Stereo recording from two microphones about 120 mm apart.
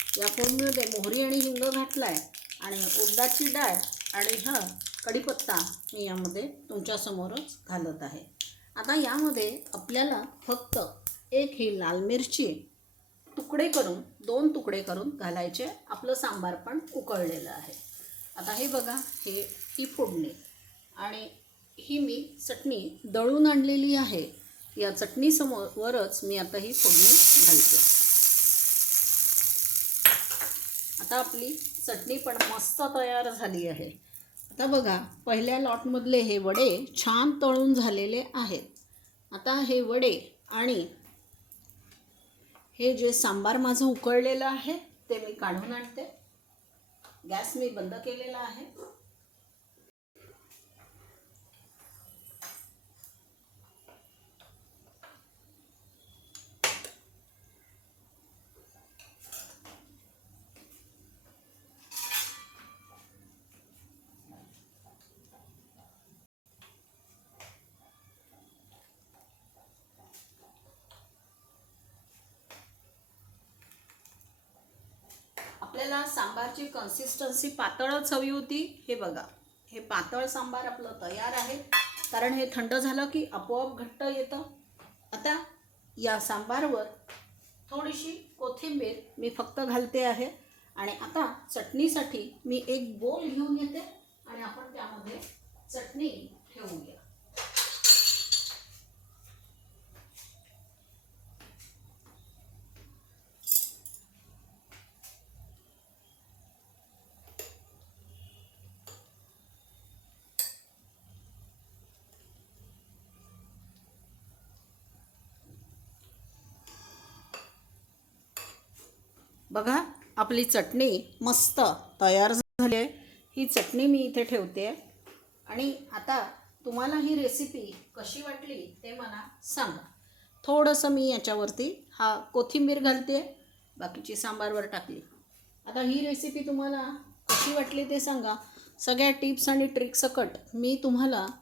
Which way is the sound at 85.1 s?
55° left (ahead or behind).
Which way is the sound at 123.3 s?
10° right (ahead or behind).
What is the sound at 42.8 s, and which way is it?
A woman's voice, 40° left (ahead or behind).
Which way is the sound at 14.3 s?
Centre (ahead or behind).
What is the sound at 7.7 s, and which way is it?
A woman's voice, 25° left (ahead or behind).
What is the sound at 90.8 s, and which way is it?
A woman's voice, 35° right (ahead or behind).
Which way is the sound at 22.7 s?
30° left (ahead or behind).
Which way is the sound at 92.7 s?
25° left (ahead or behind).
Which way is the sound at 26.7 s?
25° right (ahead or behind).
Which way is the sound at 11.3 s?
85° left.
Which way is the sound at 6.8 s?
45° left (ahead or behind).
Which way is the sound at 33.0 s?
5° right (ahead or behind).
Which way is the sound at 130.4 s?
40° left (ahead or behind).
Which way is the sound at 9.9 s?
70° left (ahead or behind).